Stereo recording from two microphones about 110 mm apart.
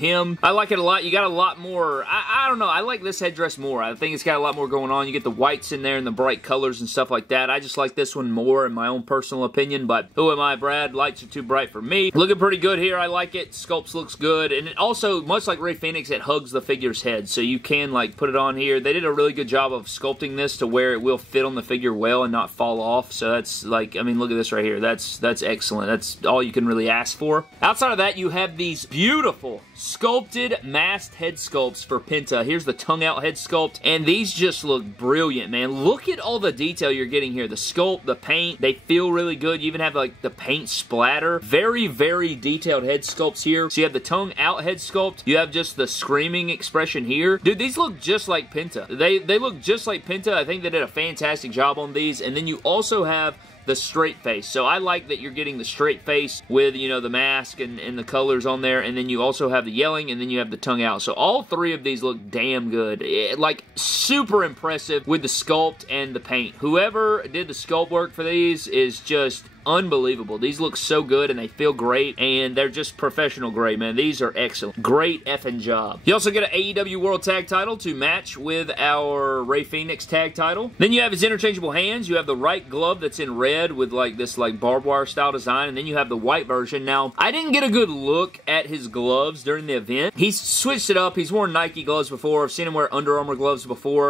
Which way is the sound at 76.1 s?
Centre (ahead or behind).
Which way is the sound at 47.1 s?
5° right (ahead or behind).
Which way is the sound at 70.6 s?
Centre (ahead or behind).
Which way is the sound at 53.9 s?
5° right (ahead or behind).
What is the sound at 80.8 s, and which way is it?
Speech, centre (ahead or behind).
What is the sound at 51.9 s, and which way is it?
Speech, 35° right (ahead or behind).